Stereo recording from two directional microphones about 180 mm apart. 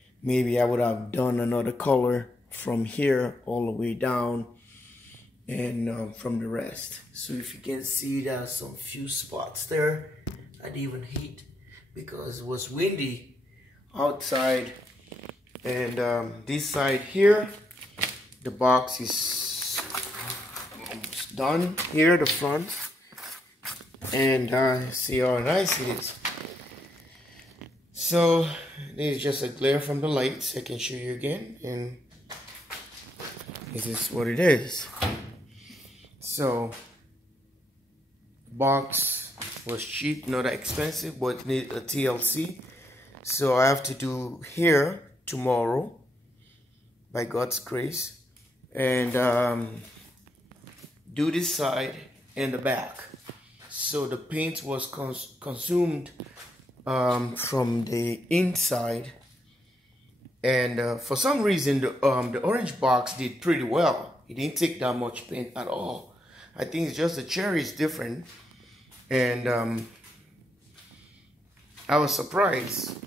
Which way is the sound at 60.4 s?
5° right (ahead or behind).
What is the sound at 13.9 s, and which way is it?
Speech, centre (ahead or behind).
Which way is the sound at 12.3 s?
15° right (ahead or behind).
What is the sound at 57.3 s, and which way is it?
Speech, 15° left (ahead or behind).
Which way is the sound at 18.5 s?
5° right (ahead or behind).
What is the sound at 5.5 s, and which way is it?
A man's voice, 5° left (ahead or behind).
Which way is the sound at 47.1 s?
15° left (ahead or behind).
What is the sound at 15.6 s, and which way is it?
Speech, centre (ahead or behind).